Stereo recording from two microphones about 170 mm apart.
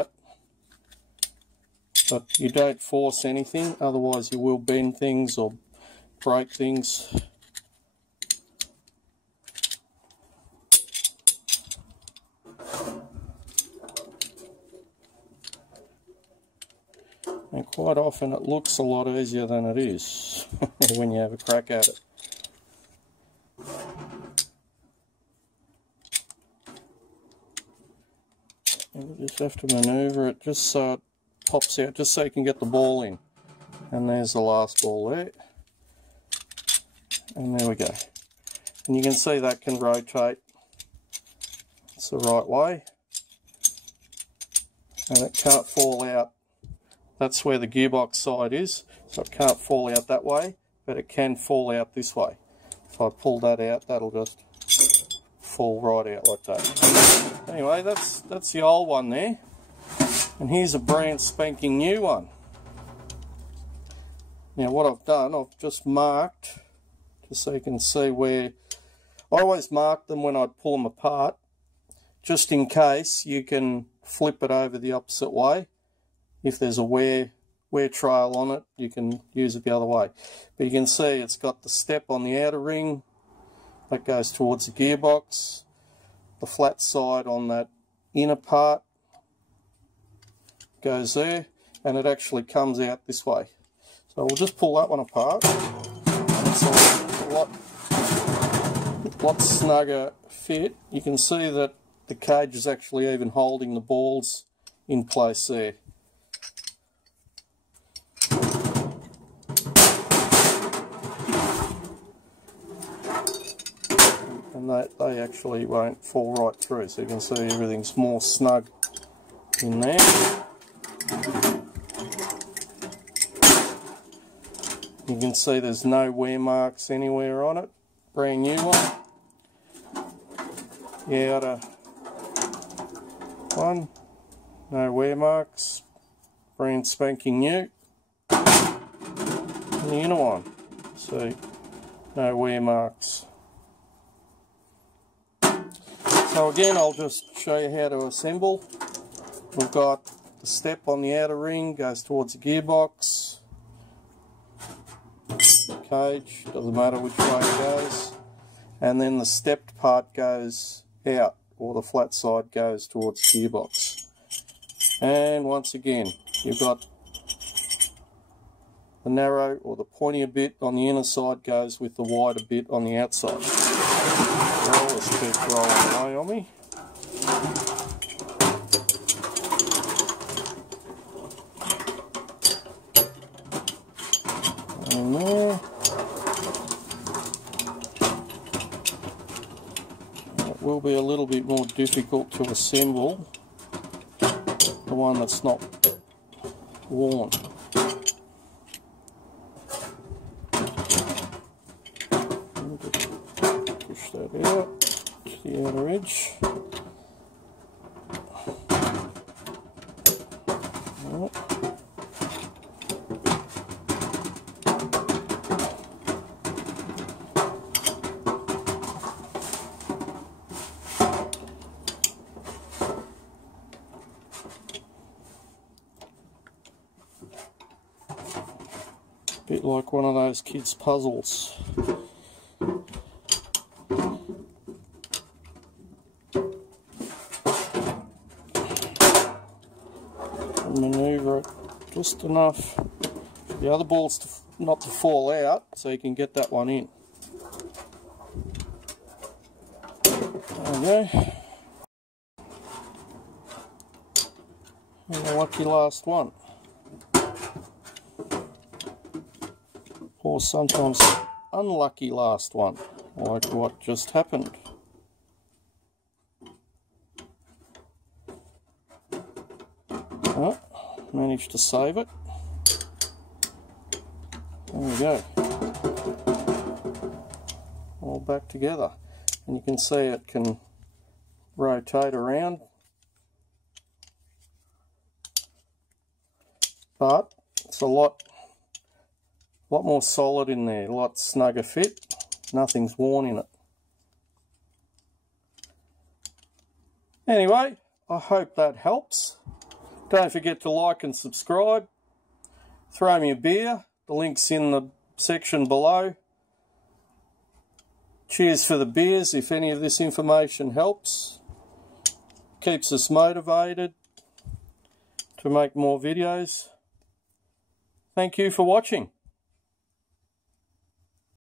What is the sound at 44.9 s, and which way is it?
Speech, 20° left (ahead or behind).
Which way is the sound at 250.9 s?
30° left (ahead or behind).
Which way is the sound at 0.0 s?
35° left (ahead or behind).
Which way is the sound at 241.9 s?
35° left (ahead or behind).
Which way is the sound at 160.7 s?
20° left (ahead or behind).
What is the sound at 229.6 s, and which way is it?
Speech, 35° left (ahead or behind).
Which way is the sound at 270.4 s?
35° left (ahead or behind).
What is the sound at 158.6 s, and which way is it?
Speech, 20° left (ahead or behind).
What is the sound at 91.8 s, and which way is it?
Speech, 20° left (ahead or behind).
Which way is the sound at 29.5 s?
35° left (ahead or behind).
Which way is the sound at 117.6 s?
5° left (ahead or behind).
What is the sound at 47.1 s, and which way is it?
Speech, 5° left (ahead or behind).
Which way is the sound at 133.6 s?
20° left (ahead or behind).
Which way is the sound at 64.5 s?
25° left (ahead or behind).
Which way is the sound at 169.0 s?
20° left (ahead or behind).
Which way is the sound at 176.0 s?
5° left (ahead or behind).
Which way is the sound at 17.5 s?
35° left (ahead or behind).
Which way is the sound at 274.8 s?
30° left (ahead or behind).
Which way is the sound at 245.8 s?
35° left (ahead or behind).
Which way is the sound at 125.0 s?
20° left (ahead or behind).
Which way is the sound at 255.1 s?
30° left (ahead or behind).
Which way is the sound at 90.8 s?
20° left (ahead or behind).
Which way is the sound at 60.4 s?
15° left (ahead or behind).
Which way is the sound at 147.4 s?
25° left (ahead or behind).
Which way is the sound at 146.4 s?
5° left (ahead or behind).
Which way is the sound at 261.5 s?
30° left (ahead or behind).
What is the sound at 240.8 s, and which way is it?
Pigeon, 35° left (ahead or behind).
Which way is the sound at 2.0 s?
25° left (ahead or behind).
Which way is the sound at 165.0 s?
25° left (ahead or behind).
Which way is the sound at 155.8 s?
30° left (ahead or behind).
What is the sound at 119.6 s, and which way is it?
Speech, 15° left (ahead or behind).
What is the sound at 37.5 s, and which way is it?
Speech, 15° left (ahead or behind).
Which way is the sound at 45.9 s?
20° left (ahead or behind).